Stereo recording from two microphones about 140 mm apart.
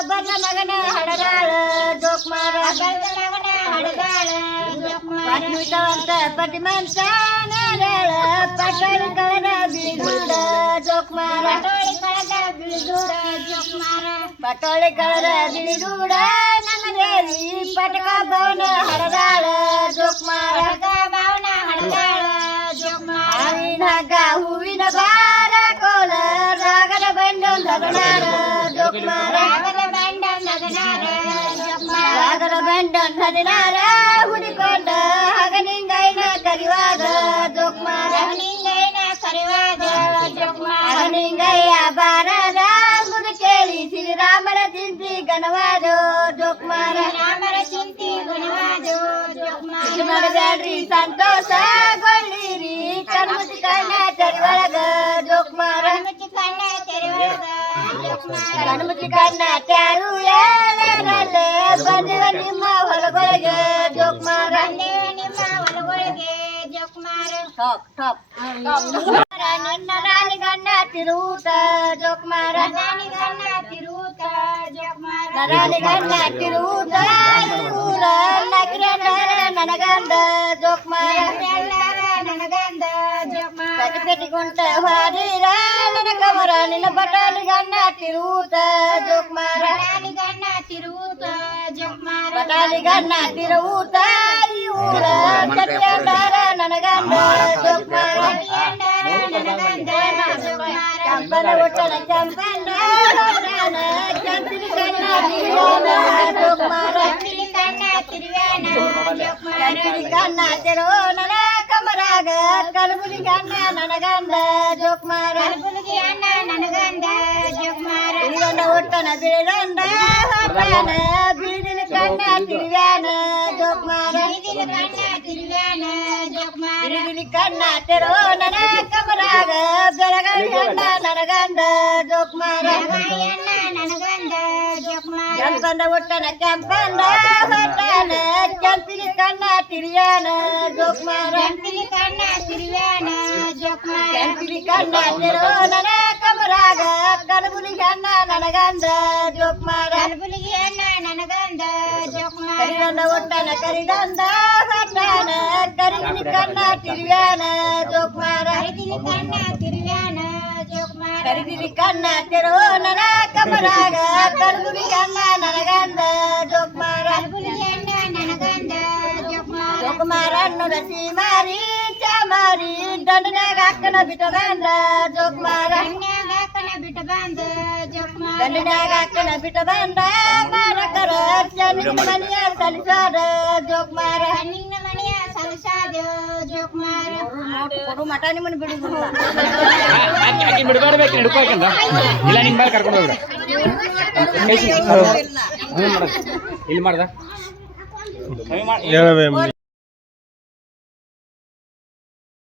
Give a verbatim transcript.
ಬದ ಮಗನ ಹಡಗಾಳ ಜೋಕ್ಮಾರ ಮಗನ ಹಡಗಾಳ ಜೋಕ್ಮಾರ ಪಟಿಮಂತ ನಾರಾಳ ಪಟೋಳಿ ಕಳದ ಬಿಳಿಗೂಡ ಜೋಕ್ಮಾರ ಪಟೋಳಿ ಕಳದ ಬಿಳಿಗೂಡ ಜೋಕ್ಮಾರ ಪಟೋಳಿ ಕಳದ ಬಿಳಿಗೂಡ ನನ್ನ ದೇವಿ ಪಟಕ ಭವನ ಹಡಗಾಳ ಜೋಕ್ಮಾರ ಪಟಕ ಭವನ ಹಡಗಾಳ ಜೋಕ್ಮಾರ ಹೂವಿನ ಹಗ್ಗ ಹೂವಿನ ಬಾರ ಕೋಲ ರಾಗದ ಬಂಡ ನಗನಾರ ಜೋಕ್ಮಾರ ರಾಗದ ಬಂಡ ನಗನಾರ ಜೋಕ್ಮಾರ ರಾಗದ ಬಂಡ ನಗನಾರ ಹುಡಿಕೊಂಡ ಹಗನಿಂಗೈನ ಕರಿವಾದ ಜೋಕ್ಮಾರ ಹಗನಿಂಗೈನ ಕರಿವಾದ ಜೋಕ್ಮಾರ ಹಗನಿಂಗಯ್ಯ ಬಾರದ ಮುದ ಕೇಳಿ ಶ್ರೀರಾಮರ ಚಿಂತಿ ಗಣವಾದ ಜೋಕ್ಮಾರ ರಾಮರ ಚಿಂತಿ ಗಣವಾದ ಜೋಕ್ಮಾರ ಮಾಡಬೇಡ್ರಿ ಸಂತೋಷ ಗೊಳ್ಳಿರಿ ಕಣ್ಮುಚ್ಚಿ ಕಣ್ಣ ತೆರೆವಳಗ ಜೋಕ್ಮಾರ ಕಣ್ಮುಚ್ಚಿ ಕಣ್ಣ ತೆರೆವಳಗ ಜೋಕ್ಮಾರ ಕಣ್ಮುಚ್ಚಿ ಕಣ್ಣ ತೆರು ಏಳರಲ್ಲೇ ಬಂದಿವ ನಿಮ್ಮ ಹೊಲಗೊಳಗೆ ಜೋಕ್ಮಾರ ಬಂದಿವ ನಿಮ್ಮ ಹೊಲಗೊಳಗೆ ಜೋಕ್ಮಾರ ಟಾಪ್ ಟಾಪ್ ನಿನ್ನ ರಾಣಿ ಗಣ್ಣ ತಿರುವುತ ಜೋಕ್ಮಾರ ರಾಣಿ ಗಣ್ಣ ತಿರುವುತ ಜೋಕ್ಮಾರ ರಾಣಿ ಗಣ್ಣ ತಿರುವುತ ಊರ ನಗರ ನನಗಂದ ಜೋಕ್ಮಾರ ನನಗಂದ ಜೋಕ್ಮಾರ ಪೆಟ್ಟಿಗುಂಟ ಹಾದಿರ ನನ್ನ ಕಮರ ನಿನ್ನ ಬಟಾಲಿ ಗಣ್ಣ ತಿರುವುತ ಜೋಕ್ಮಾರ ಬಟಾಲಿ ಗಣ್ಣ ತಿರುವುತ ಜೋಕ್ಮಾರ ಬಟಾಲಿ ಗಣ್ಣ ತಿರುವುತ ಈ ಊರ ಕಟ್ಟಿಯಂಡಾರ ನನಗಂದ ಜೋಕ್ಮಾರ ನನಗಂದ ಚಂಪನ ಒಟ್ಟನ ಚಂಪನ ಚಂಪಿನ ಕಣ್ಣ ತಿರುವಾನ ಜೋಕ್ಮಾರ ಕಣ್ಣ ತಿರುವಾನ ಜೋಕ್ಮಾರ ಕಣ್ಣ ತಿರೋ ನನ್ನ ಕಮರಾಗ ಕಲಬುಲಿ ಗಣ್ಣ ನನಗಂದ ಜೋಕ್ಮಾರ ಕಲಬುಲಿ ಅಣ್ಣ ನನಗಂದ ಜೋಕ್ಮಾರ ಇರೊಂದ ಒಟ್ಟನ ಬಿಳಿದಂಡ ಹೊಟ್ಟನ ಬಿಳಿದಿನ ಕಣ್ಣ ತಿರುವಾನ ಜೋಕ್ಮಾರ ಬಿಳಿದಿನ ಕಣ್ಣ ತಿರುವಾನ ಜೋಕ್ಮಾರ ಬಿಳಿದಿನ ಕಣ್ಣ ತಿರೋ ನನ್ನ ಕಮರಾಗ ಬೆಳಗಳಿ ಅಣ್ಣ ನನಗಂದ ಜೋಕ್ಮಾರ ಬೆಳಗಳಿ ಅಣ್ಣ ನನಗಂದ ಜೋಕ್ಮಾರ ಕೆಂಪಂದ ಒಟ್ಟನ ಕೆಂಪಂದ ಹೊಟ್ಟನ ಕೆಂಪಿನ ಕಣ್ಣ ತಿರುವಾನ ಜೋಕ್ಮಾರ ಕೆಂಪಿನ ಕಣ್ಣ ತಿರುವಾನ ಜೋಕ್ಮಾರ ಕೆಂಪಿನ ಕಣ್ಣ ತಿರೋ ನನ್ನ ಕಮರಾಗ ಕಲಬುಲಿ ಅಣ್ಣ ನನಗಂದ ಜೋಕ್ಮಾರ ಕಲಬುಲಿ ಅಣ್ಣ ನನಗಂದ ಜೋಕ್ಮಾರ ಕರಿದಂದ ಒಟ್ಟನ ಕರಿದಂದ ಹೊಟ್ಟನ ಕರಿದಿನ ಕಣ್ಣ ತಿರುವಾನ ಜೋಕ್ಮಾರ ಕರಿದಿನ ಕಣ್ಣ ತಿರುವಾನ ಜೋಕ್ಮಾರ ಕರಿದಿನ ಕಣ್ಣ ತಿರೋ ನನ್ನ ಕಮರಾಗ ಕಲಬುಲಿ ಅಣ್ಣ ನನಗಂದ ಜೋಕ್ಮಾರ ಕಲಬುಲಿ ಅಣ್ಣ ನನಗಂದ ಜೋಕ್ಮಾರ ಜೋಕ್ಮಾರ ಅನ್ನೋದ ಸೀಮಾರಿ ಚಾಮಾರಿ ದಂಡನ್ಯಾಗ ಹಾಕನ ಬಿಟ್ಟ ಬಂದ ಜೋಕ್ಮಾರ ದಂಡನ್ಯಾಗ ಹಾಕನ ಬಿಟ್ಟ ಬಂದ ಜೋಕ್ಮಾರ ದಂಡನ್ಯಾಗ ಹಾಕನ ಬಿಟ್ಟ ಬಂದ ಮಾರಕರ ನಿನ್ನ ಮನೆಯ ಸಲಿಸಾದ ಜೋಕ್ಮಾರ ನಿನ್ನ ಮನೆಯ ಸಲಿಸಾದ ಜೋಕ್ಮಾರ ಕೊಡು ಮಠ ನಿಮ್ಮನ್ನು ಬಿಡುದಿಲ್ಲ ಆಕಿ ಬಿಡಬಾರಬೇಕು ಹಿಡ್ಕೋಕಂದ ಇಲ್ಲ ನಿಮ್ಮ ಮೇಲೆ ಕರ್ಕೊಂಡು ಹೋಗ್ರ ಇಲ್ಲಿ ಮಾಡ್ದ ಹೇಳವೇ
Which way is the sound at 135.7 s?
Centre (ahead or behind).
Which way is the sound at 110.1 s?
10° left (ahead or behind).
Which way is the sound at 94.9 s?
Centre (ahead or behind).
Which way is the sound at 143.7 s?
60° left (ahead or behind).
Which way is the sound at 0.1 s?
Centre (ahead or behind).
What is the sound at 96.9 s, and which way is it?
Child singing, 35° right (ahead or behind).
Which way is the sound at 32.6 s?
Centre (ahead or behind).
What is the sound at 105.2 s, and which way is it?
Speech, 10° right (ahead or behind).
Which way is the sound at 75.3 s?
15° right (ahead or behind).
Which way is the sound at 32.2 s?
5° right (ahead or behind).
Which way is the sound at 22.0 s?
40° left (ahead or behind).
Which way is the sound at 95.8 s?
Centre (ahead or behind).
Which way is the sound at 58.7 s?
Centre (ahead or behind).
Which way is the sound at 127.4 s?
10° left (ahead or behind).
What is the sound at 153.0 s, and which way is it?
Child singing, centre (ahead or behind).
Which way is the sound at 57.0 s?
50° left (ahead or behind).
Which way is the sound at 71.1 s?
15° left (ahead or behind).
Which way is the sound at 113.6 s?
Centre (ahead or behind).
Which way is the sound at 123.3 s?
15° left (ahead or behind).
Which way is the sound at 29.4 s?
35° left (ahead or behind).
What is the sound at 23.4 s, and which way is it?
Child singing, centre (ahead or behind).